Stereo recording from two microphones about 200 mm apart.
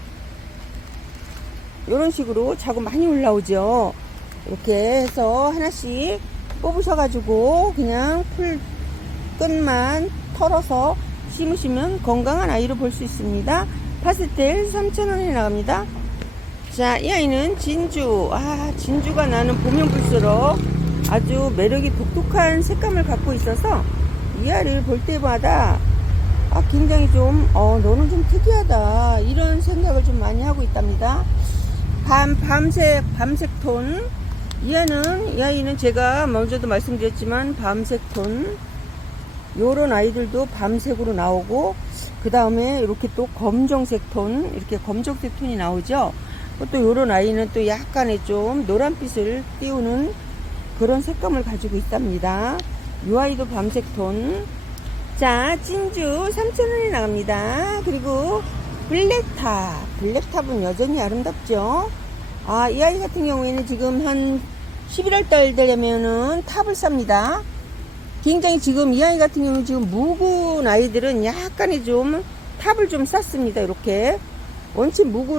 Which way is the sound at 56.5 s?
10° right (ahead or behind).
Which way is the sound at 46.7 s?
15° right (ahead or behind).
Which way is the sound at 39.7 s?
15° right (ahead or behind).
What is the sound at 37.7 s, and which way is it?
Speech, 15° right (ahead or behind).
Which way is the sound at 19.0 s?
5° right (ahead or behind).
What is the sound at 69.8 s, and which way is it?
Speech, 30° right (ahead or behind).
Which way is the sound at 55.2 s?
10° right (ahead or behind).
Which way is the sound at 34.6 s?
15° right (ahead or behind).